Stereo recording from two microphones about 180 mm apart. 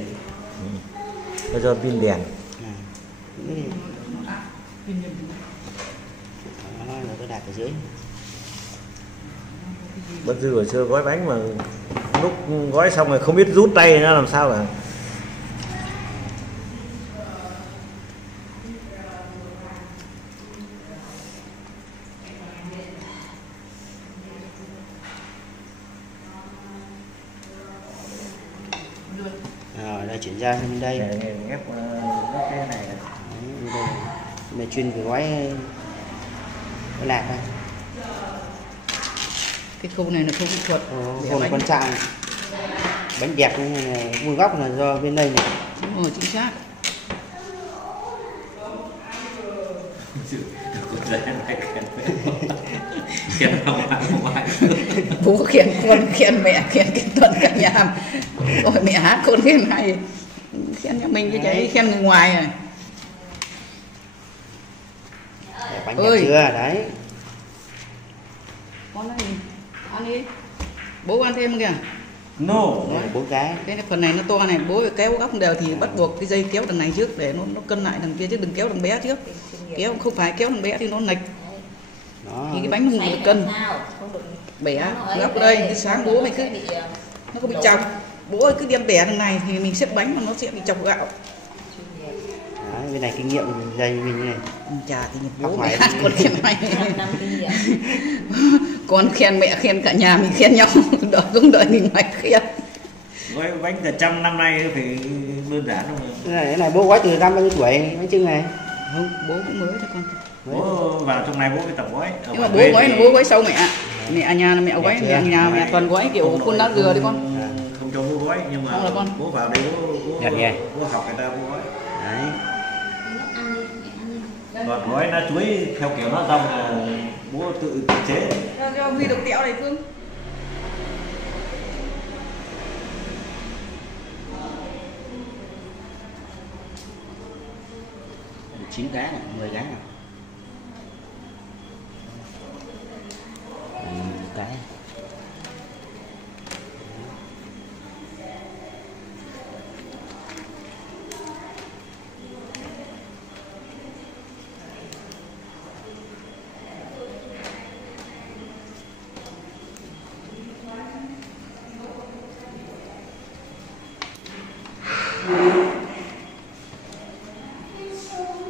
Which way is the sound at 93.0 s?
15° left (ahead or behind).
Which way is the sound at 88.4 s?
50° left (ahead or behind).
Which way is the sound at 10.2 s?
25° right (ahead or behind).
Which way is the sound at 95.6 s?
55° left (ahead or behind).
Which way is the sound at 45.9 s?
60° left (ahead or behind).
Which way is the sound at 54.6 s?
50° left (ahead or behind).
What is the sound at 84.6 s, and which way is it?
A woman's voice, 60° left (ahead or behind).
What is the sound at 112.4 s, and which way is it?
Speech, 50° left (ahead or behind).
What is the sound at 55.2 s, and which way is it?
A man's voice, 55° left (ahead or behind).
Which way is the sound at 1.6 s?
20° right (ahead or behind).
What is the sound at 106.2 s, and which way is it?
Speech, 15° left (ahead or behind).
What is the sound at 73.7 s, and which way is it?
Speech, 50° left (ahead or behind).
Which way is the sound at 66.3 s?
15° left (ahead or behind).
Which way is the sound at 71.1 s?
45° left (ahead or behind).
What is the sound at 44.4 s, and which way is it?
Speech, 15° left (ahead or behind).